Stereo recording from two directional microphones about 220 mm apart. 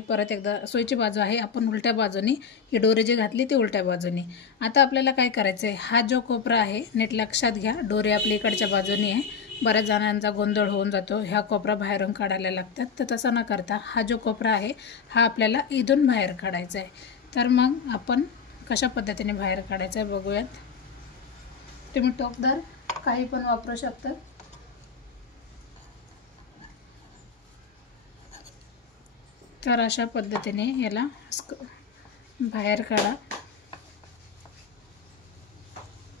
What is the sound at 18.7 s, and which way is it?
Speech, 50° left (ahead or behind).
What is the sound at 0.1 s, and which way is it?
Speech, 50° left (ahead or behind).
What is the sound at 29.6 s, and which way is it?
Speech, 50° left (ahead or behind).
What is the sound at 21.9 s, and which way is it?
Speech, 50° left (ahead or behind).